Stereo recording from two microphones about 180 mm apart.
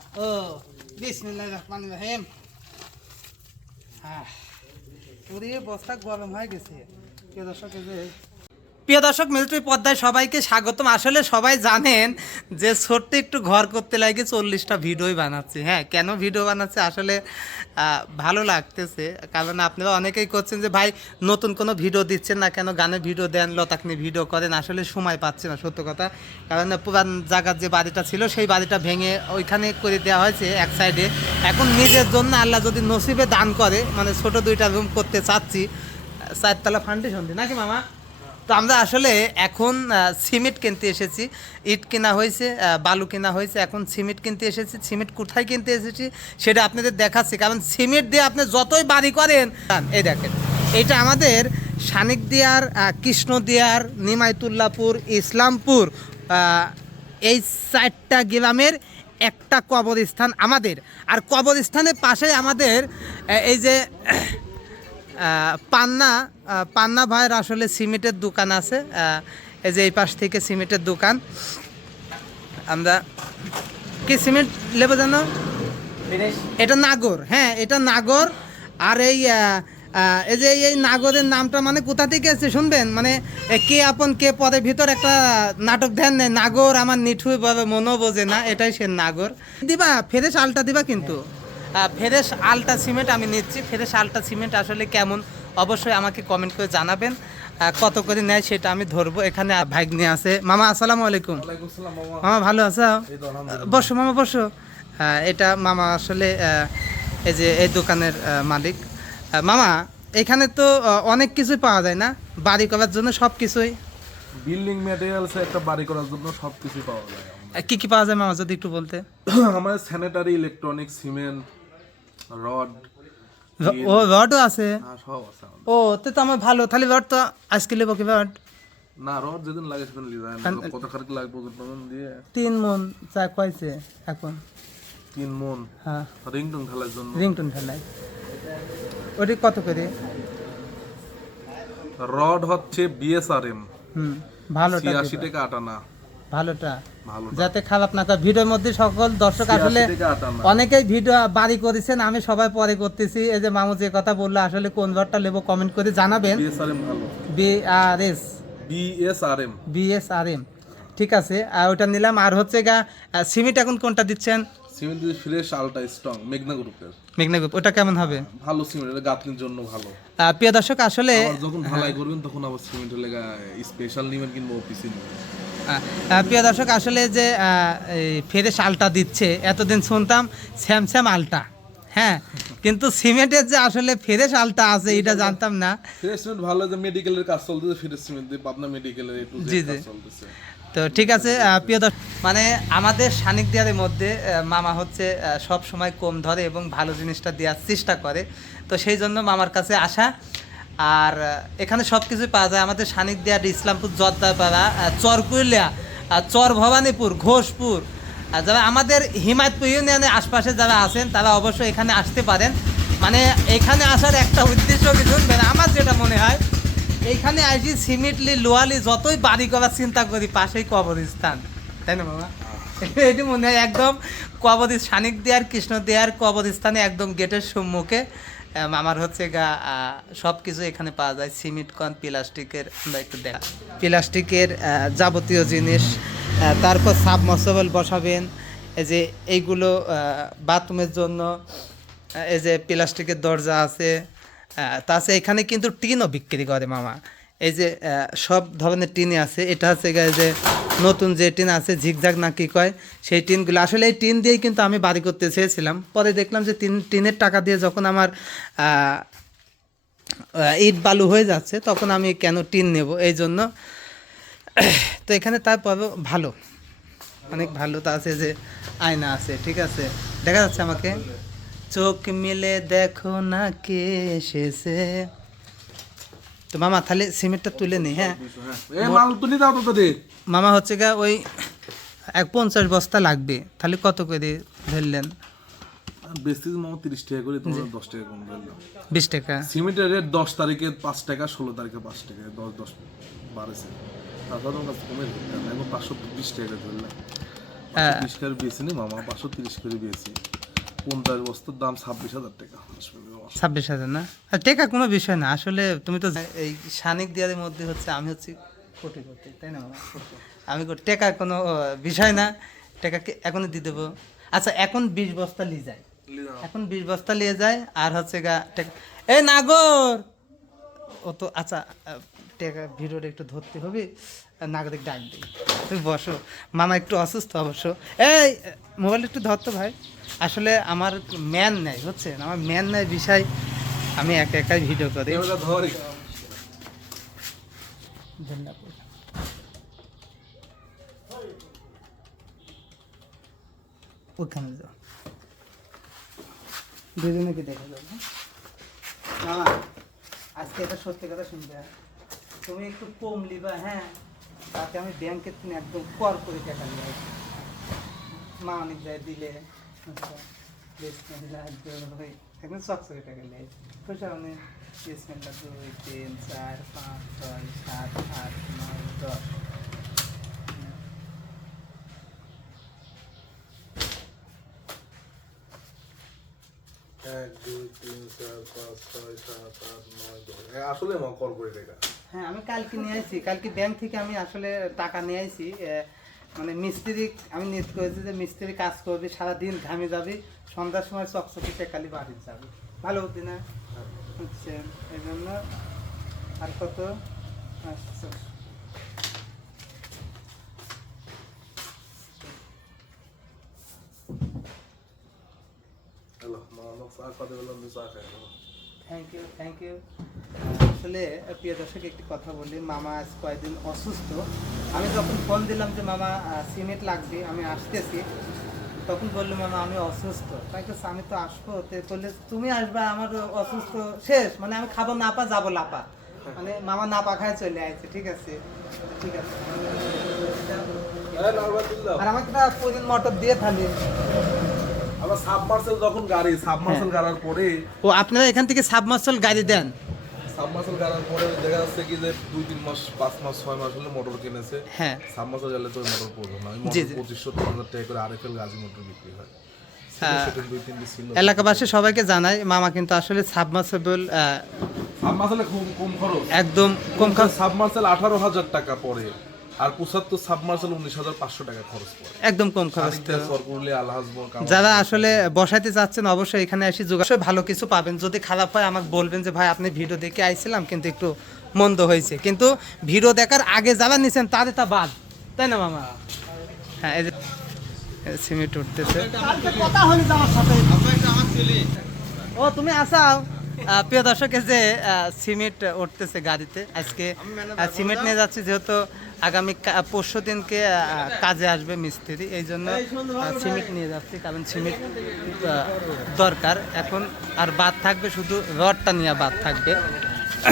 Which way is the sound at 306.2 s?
Centre (ahead or behind).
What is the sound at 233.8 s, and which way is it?
Speech, 10° right (ahead or behind).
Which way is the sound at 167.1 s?
5° right (ahead or behind).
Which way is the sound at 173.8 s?
40° right (ahead or behind).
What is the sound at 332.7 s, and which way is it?
Speech, 20° right (ahead or behind).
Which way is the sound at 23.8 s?
Centre (ahead or behind).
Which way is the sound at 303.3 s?
10° right (ahead or behind).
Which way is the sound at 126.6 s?
25° left (ahead or behind).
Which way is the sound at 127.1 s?
Centre (ahead or behind).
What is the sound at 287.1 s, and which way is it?
Speech, 10° right (ahead or behind).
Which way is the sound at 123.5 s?
10° left (ahead or behind).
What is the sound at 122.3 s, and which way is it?
A man's voice, 20° right (ahead or behind).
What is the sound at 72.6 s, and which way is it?
Speech, 5° right (ahead or behind).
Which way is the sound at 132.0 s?
20° left (ahead or behind).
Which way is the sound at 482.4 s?
10° left (ahead or behind).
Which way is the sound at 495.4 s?
40° left (ahead or behind).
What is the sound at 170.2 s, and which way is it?
Speech, centre (ahead or behind).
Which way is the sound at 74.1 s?
10° right (ahead or behind).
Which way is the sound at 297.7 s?
10° right (ahead or behind).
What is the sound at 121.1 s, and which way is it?
A man's voice, 20° right (ahead or behind).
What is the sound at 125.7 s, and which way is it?
Speech, 15° left (ahead or behind).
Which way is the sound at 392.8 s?
Centre (ahead or behind).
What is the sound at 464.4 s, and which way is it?
Speech, 5° right (ahead or behind).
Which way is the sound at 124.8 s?
20° right (ahead or behind).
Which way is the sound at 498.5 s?
5° right (ahead or behind).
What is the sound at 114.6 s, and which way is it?
Speech, 20° right (ahead or behind).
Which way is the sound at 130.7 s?
5° left (ahead or behind).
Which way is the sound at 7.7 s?
Centre (ahead or behind).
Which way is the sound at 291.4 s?
15° right (ahead or behind).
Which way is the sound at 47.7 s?
Centre (ahead or behind).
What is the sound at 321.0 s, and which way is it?
A man's voice, centre (ahead or behind).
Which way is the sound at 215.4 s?
5° left (ahead or behind).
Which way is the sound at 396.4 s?
5° right (ahead or behind).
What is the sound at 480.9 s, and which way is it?
Speech, 55° right (ahead or behind).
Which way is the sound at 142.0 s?
Centre (ahead or behind).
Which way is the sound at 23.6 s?
Centre (ahead or behind).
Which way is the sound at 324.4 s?
5° left (ahead or behind).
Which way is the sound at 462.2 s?
Centre (ahead or behind).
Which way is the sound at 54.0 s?
15° right (ahead or behind).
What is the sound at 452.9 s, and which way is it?
Speech, 5° right (ahead or behind).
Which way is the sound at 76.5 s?
5° right (ahead or behind).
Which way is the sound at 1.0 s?
20° right (ahead or behind).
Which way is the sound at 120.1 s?
Centre (ahead or behind).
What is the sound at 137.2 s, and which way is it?
Speech, 20° left (ahead or behind).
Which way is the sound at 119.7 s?
15° right (ahead or behind).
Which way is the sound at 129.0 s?
25° right (ahead or behind).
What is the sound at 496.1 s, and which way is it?
Speech, 5° left (ahead or behind).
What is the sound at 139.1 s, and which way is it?
Speech, 15° left (ahead or behind).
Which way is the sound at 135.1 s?
5° left (ahead or behind).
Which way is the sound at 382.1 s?
5° right (ahead or behind).